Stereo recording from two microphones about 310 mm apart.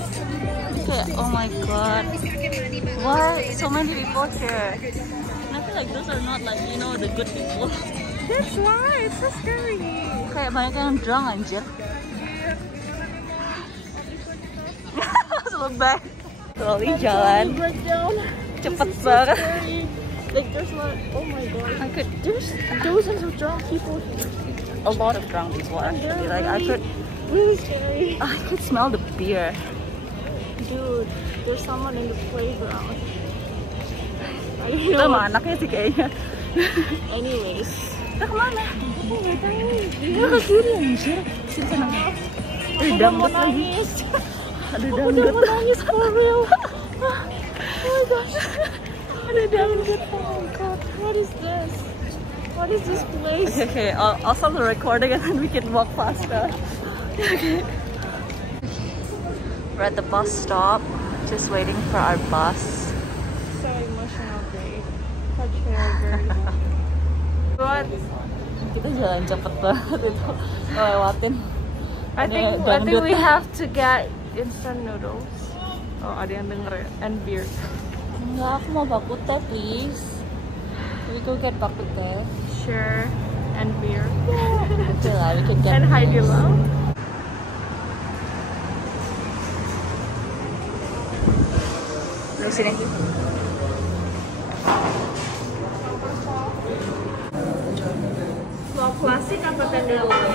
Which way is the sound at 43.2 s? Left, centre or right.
Right.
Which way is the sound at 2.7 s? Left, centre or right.
Centre.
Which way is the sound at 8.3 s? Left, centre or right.
Left.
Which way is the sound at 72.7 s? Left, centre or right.
Centre.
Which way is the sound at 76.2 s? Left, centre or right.
Centre.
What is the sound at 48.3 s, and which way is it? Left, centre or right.
A woman's voice, centre.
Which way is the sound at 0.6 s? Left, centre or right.
Centre.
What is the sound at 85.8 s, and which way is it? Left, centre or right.
Speech, centre.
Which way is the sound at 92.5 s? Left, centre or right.
Centre.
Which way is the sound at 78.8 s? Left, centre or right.
Centre.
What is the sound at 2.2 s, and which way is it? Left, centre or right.
Speech, left.